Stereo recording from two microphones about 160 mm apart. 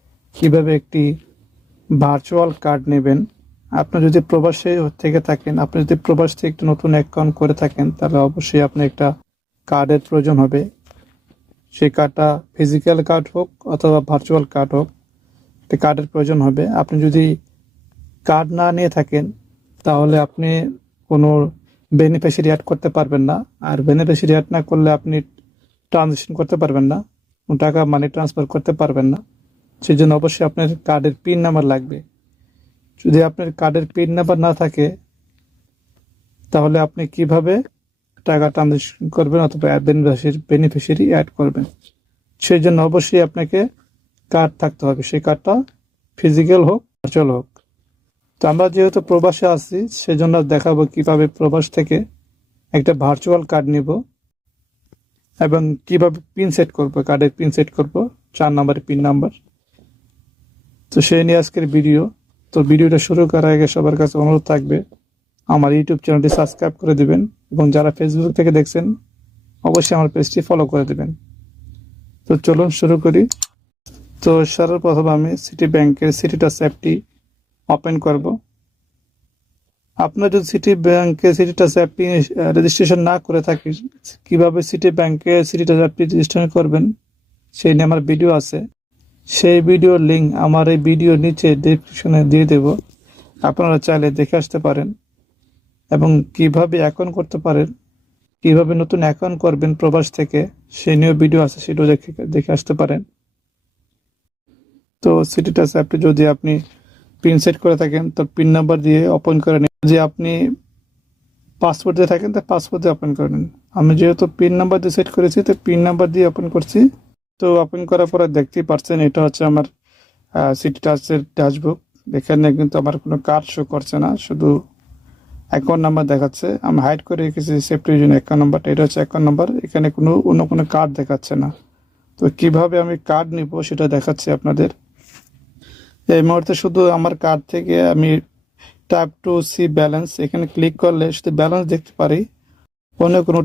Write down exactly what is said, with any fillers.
কিভাবে একটি virtual card নেবেন। আপনি যদি প্রবাসে থেকে থাকেন, আপনি যদি প্রবাস থেকে একটা নতুন অ্যাকাউন্ট করে থাকেন, তাহলে অবশ্যই আপনি একটা কার্ডের প্রয়োজন হবে। সেই কার্ডটা ফিজিক্যাল কার্ড হোক অথবা ভার্চুয়াল কার্ড হোক, একটা কার্ডের প্রয়োজন হবে। আপনি যদি কার্ড না নিয়ে থাকেন তাহলে আপনি কোনো বেনিফিশিয়ারি অ্যাড করতে পারবেন না। আর বেনিফিশিয়ারি অ্যাড না করলে আপনি ট্রানজ্যাকশন করতে পারবেন না, টাকা মানি ট্রান্সফার করতে পারবেন না। সেই জন্য অবশ্যই আপনার কার্ডের পিন নাম্বার লাগবে। যদি আপনার কার্ডের পিন নাম্বার না থাকে তাহলে আপনি কিভাবে টাকা ট্রানজ্যাকশন করবেন অথবা বেনিফিশিয়ারি অ্যাড করবেন। সেই জন্য অবশ্যই আপনাকে কার্ড থাকতে হবে, সেই কার্ডটা ফিজিক্যাল হোক ভার্চুয়াল হোক। তো আমরা যেহেতু প্রবাসে আছি সেই জন্য দেখাবো কিভাবে প্রবাস থেকে একটা ভার্চুয়াল কার্ড নিব এবং কিভাবে পিন সেট করব, কার্ডের পিন সেট করব, চার নাম্বারের পিন নাম্বার। তো সেই নিয়ে আজকের ভিডিও। তো ভিডিওটা শুরু করার আগে সবার কাছে অনুরোধ থাকবে আমার ইউটিউব চ্যানেলটি সাবস্ক্রাইব করে দিবেন এবং যারা ফেসবুক থেকে দেখছেন অবশ্যই আমার পেজটি ফলো করে দিবেন। তো চলুন শুরু করি। তো সর্বপ্রথম আমি সিটি ব্যাংকের সিটি টাচ অ্যাপটি ওপেন করব। আপনারা যদি সিটি ব্যাংকে সিটি টাচ অ্যাপটি রেজিস্ট্রেশন না করে থাকি, কিভাবে সিটি ব্যাংকে সিটি টাচ অ্যাপটি রেজিস্ট্রেশন করবেন সেই নিয়ে আমার ভিডিও আছে। সেই ভিডিওর লিঙ্ক আমার এই ভিডিওর নিচে ডেসক্রিপশনে দিয়ে দেব, আপনারা চাইলে দেখে আসতে পারেন। এবং কিভাবে অ্যাকাউন্ট করতে পারেন, কিভাবে নতুন অ্যাকাউন্ট করবেন প্রবাস থেকে সেই নিয়েও ভিডিও আছে, সেটাও দেখে দেখে আসতে পারেন। তো সিটি টাচ অ্যাপটি যদি আপনি পিন সেট করে থাকেন তো পিন নাম্বার দিয়ে ওপেন করে নিন। যদি আপনি পাসওয়ার্ড দিয়ে থাকেন তো পাসওয়ার্ড দিয়ে ওপেন করে নিন। আমি যেহেতু পিন নাম্বার দিয়ে সেট করেছি তো পিন নাম্বার দিয়ে ওপেন করছি। তো ওপেন করার পরে দেখতেই পাচ্ছেন এটা হচ্ছে আমার সিটি টাচের ড্যাশবোর্ড। এখানে কিন্তু আমার কোনো কার্ড শো করছে না, শুধু অ্যাকাউন্ট নাম্বার দেখাচ্ছে। আমি হাইড করে রেখেছি সেফটির জন্য অ্যাকাউন্ট নাম্বারটা, এটা হচ্ছে অ্যাকাউন্ট নাম্বার। এখানে কোনো অন্য কোনো কার্ড দেখাচ্ছে না। তো কিভাবে আমি কার্ড নিব সেটা দেখাচ্ছি আপনাদের। এই মুহূর্তে শুধু আমার কার্ড থেকে আমি ট্যাপ টু সি ব্যালেন্স এখানে ক্লিক করলে শুধু ব্যালেন্স দেখতে পারি, অন্য কোনো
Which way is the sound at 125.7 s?
25° right (ahead or behind).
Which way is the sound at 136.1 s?
25° right (ahead or behind).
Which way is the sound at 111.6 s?
25° right (ahead or behind).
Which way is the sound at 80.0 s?
20° right (ahead or behind).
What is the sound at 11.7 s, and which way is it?
Speech, 20° right (ahead or behind).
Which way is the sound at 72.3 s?
20° right (ahead or behind).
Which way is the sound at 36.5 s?
15° right (ahead or behind).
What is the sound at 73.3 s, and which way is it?
Clicking, centre (ahead or behind).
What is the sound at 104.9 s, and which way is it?
Speech, 15° right (ahead or behind).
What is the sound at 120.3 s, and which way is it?
Speech, 25° right (ahead or behind).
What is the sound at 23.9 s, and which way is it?
Speech, 15° right (ahead or behind).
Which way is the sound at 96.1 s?
15° right (ahead or behind).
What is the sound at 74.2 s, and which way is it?
A man's voice, 20° right (ahead or behind).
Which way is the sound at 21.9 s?
20° right (ahead or behind).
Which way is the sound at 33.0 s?
15° right (ahead or behind).